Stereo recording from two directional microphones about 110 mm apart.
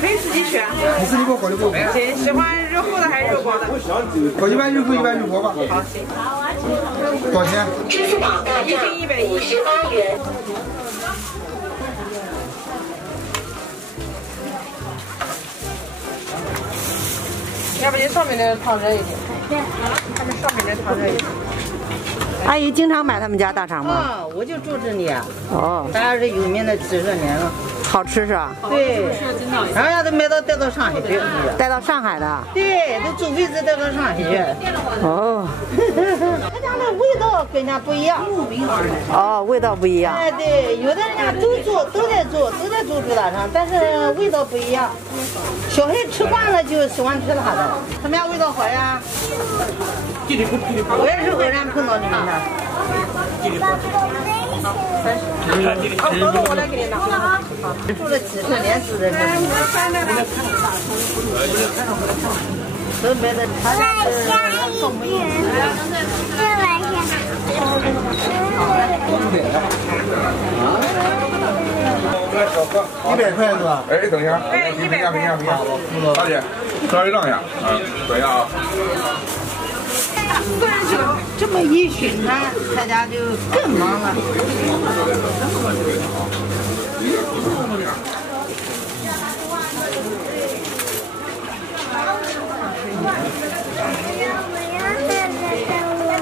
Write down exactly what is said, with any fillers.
可以自己选。你是你给我过的不？行，喜欢热乎的还是热锅的？我一般热乎，一般热锅吧。好，行。多少钱？支付宝到账五十八元。要不你上面的汤热一点，他们上面的汤热一点。阿姨经常买他们家大肠吗？啊，我就住这里啊。哦，咱家是有名的几十年了。好吃是吧？对，人家都买到带到上海去。带到上海的？对，都坐飞机带到上海去。哦。他家的味道跟人家不一样。哦，味道不一样。哎，对，有的人家都做，都在做，都在做猪大肠，但是味道不一样。小孩吃惯了就喜欢吃它的。他们家味道好呀。我也是偶然碰到你们的。好，三十。好，等等我来给你拿。好，住了几十年住在这里。都买的他家是送没有。这玩意儿。一百块是吧？哎，等一下，哎，一百块，评价评价，大姐，稍微让一下，嗯，等一下啊。不然就这么一巡呢，大家就更忙了。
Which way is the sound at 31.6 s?
35° right (ahead or behind).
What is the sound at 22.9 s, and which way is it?
A woman's voice, 30° right (ahead or behind).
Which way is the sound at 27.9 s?
30° right (ahead or behind).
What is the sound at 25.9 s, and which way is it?
Speech, centre (ahead or behind).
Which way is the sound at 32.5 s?
10° right (ahead or behind).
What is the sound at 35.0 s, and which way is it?
Speech, 30° right (ahead or behind).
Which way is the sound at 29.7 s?
5° right (ahead or behind).